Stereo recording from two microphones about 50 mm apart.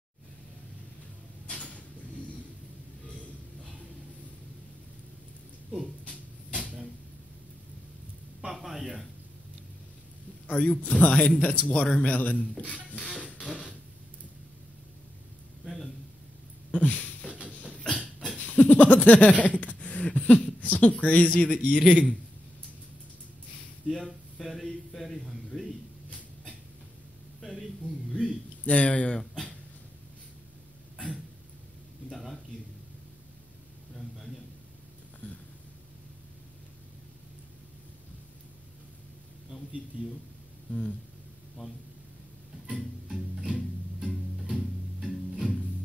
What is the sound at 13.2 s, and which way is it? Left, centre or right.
Beatboxing, left.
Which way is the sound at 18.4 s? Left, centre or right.
Left.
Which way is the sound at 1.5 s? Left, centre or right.
Left.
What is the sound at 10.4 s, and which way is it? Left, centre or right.
A man's voice, left.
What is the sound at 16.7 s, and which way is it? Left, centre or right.
Beatboxing, left.